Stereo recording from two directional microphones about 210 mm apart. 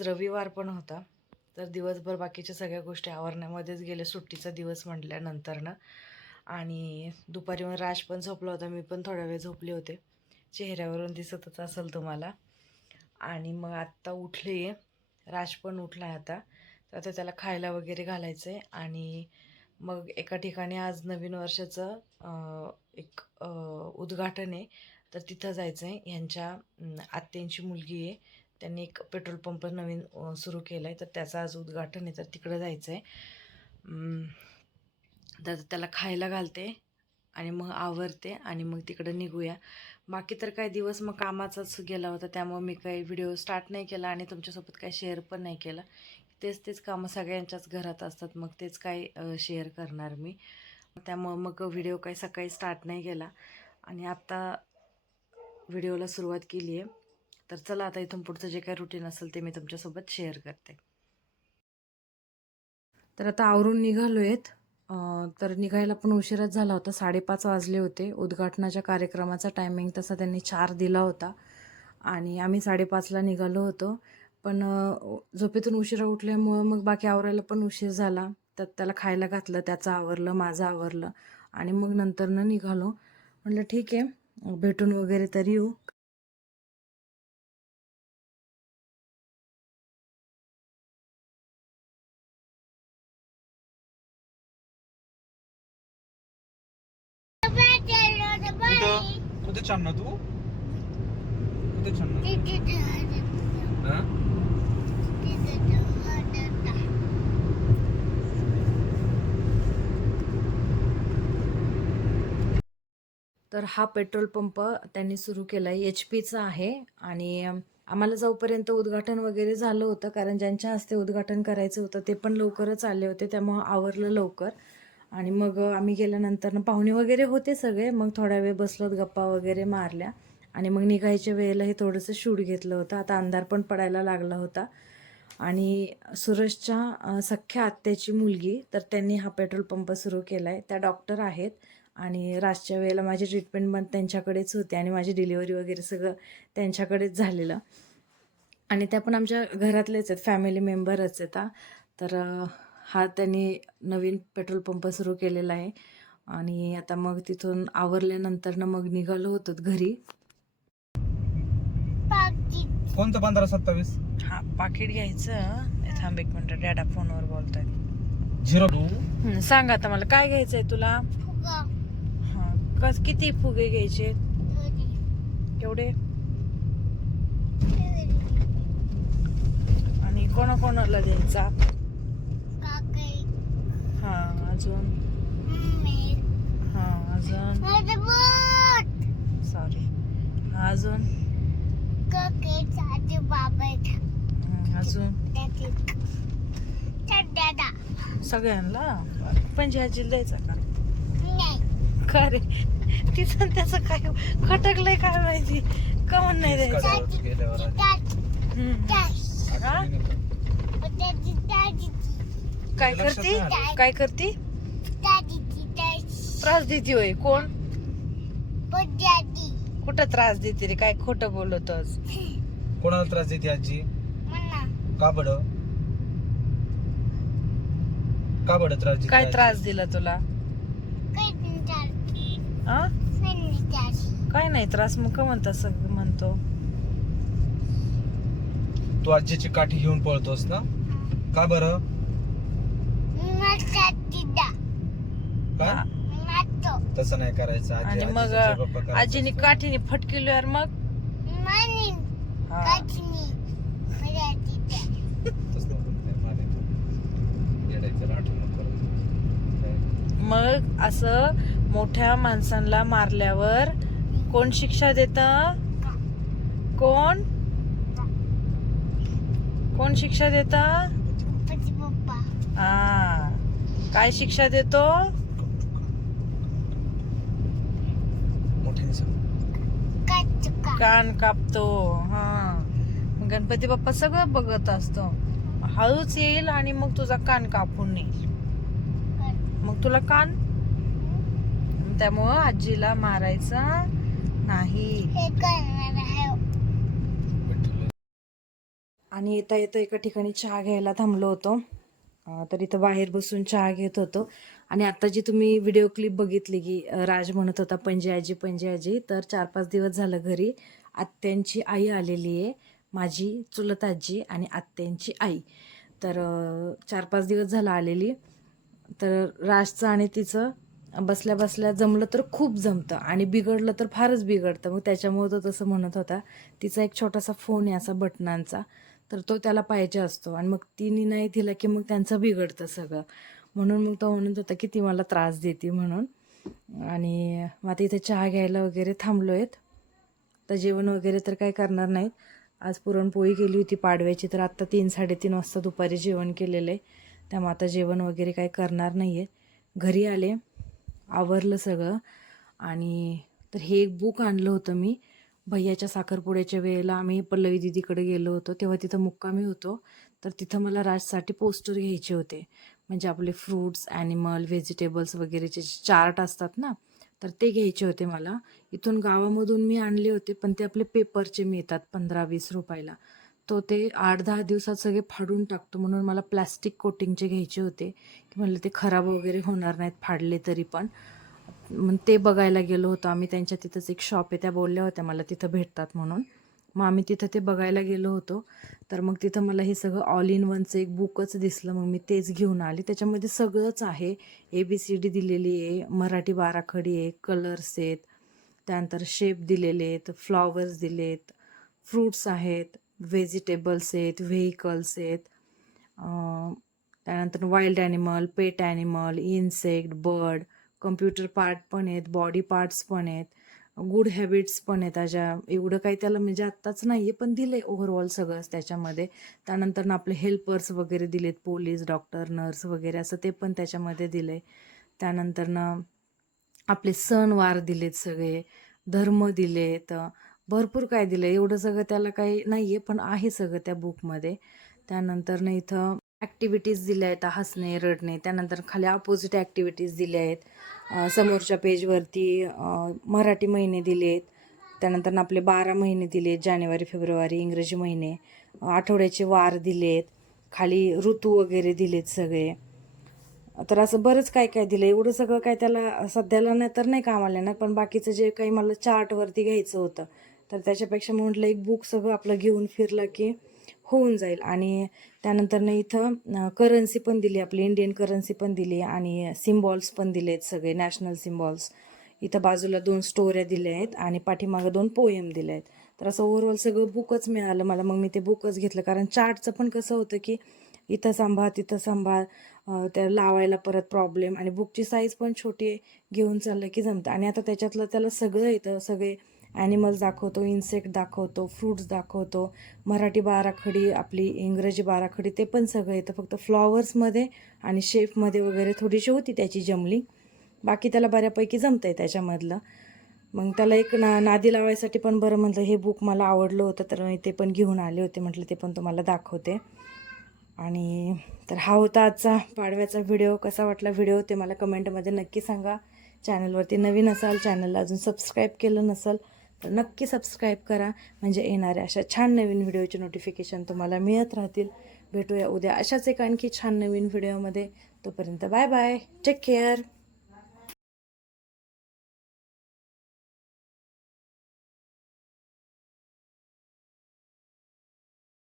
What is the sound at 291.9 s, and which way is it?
Speech, 45° left (ahead or behind).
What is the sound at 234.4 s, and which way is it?
Speech, 30° left (ahead or behind).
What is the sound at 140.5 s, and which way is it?
A woman's voice, 55° right (ahead or behind).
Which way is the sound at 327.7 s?
50° right (ahead or behind).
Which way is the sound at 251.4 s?
10° left (ahead or behind).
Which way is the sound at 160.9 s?
Centre (ahead or behind).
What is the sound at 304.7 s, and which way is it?
A woman's voice, 50° right (ahead or behind).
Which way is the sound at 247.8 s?
20° left (ahead or behind).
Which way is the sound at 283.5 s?
40° left (ahead or behind).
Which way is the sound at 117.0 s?
50° right (ahead or behind).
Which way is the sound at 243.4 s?
10° left (ahead or behind).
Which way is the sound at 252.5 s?
15° left (ahead or behind).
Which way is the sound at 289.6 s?
30° left (ahead or behind).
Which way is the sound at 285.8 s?
25° left (ahead or behind).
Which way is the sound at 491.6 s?
45° right (ahead or behind).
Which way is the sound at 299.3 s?
45° right (ahead or behind).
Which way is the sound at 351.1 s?
45° right (ahead or behind).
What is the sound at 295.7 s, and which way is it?
Child singing, 15° left (ahead or behind).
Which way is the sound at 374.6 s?
50° right (ahead or behind).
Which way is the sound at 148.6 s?
50° right (ahead or behind).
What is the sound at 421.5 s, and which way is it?
A woman's voice, 45° right (ahead or behind).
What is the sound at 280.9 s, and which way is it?
Speech, 25° left (ahead or behind).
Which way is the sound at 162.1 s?
5° left (ahead or behind).